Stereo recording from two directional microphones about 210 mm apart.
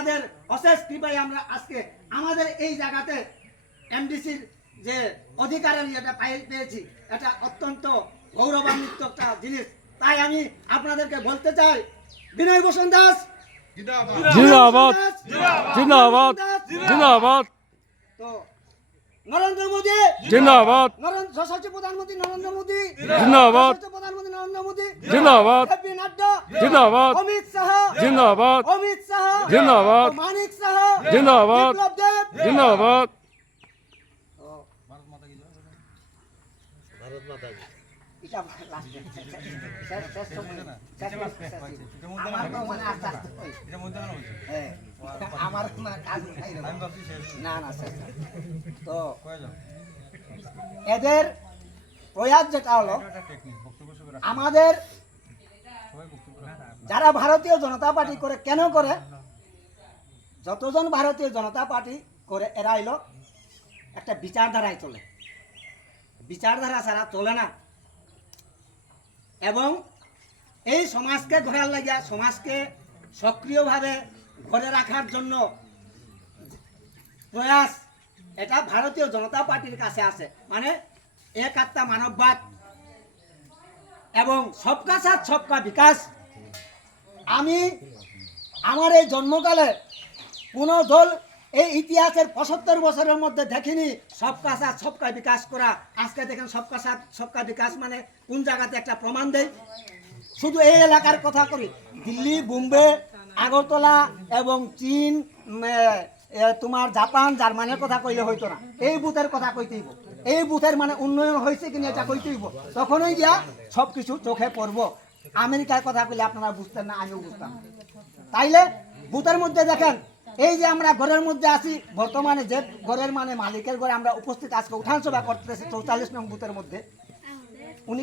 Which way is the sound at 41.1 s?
5° right (ahead or behind).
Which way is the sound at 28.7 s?
20° left (ahead or behind).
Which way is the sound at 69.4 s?
55° left (ahead or behind).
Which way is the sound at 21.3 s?
20° left (ahead or behind).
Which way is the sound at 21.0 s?
25° left (ahead or behind).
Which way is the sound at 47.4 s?
20° left (ahead or behind).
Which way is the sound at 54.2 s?
20° left (ahead or behind).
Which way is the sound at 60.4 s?
20° left (ahead or behind).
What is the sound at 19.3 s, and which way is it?
A man's voice, 35° left (ahead or behind).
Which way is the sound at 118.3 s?
20° left (ahead or behind).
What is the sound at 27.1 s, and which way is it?
Speech, 20° left (ahead or behind).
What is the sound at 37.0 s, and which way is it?
Sheep, 50° right (ahead or behind).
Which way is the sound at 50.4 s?
30° right (ahead or behind).